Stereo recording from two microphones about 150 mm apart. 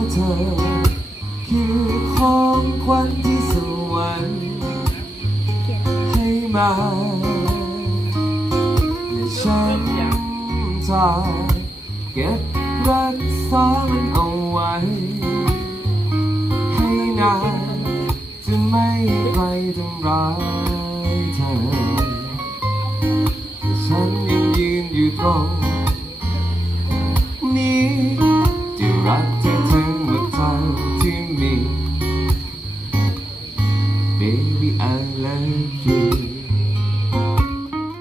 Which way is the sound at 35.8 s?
5° right (ahead or behind).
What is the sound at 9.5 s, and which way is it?
Music, 20° right (ahead or behind).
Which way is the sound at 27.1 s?
15° right (ahead or behind).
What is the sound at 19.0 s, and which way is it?
Music, 10° right (ahead or behind).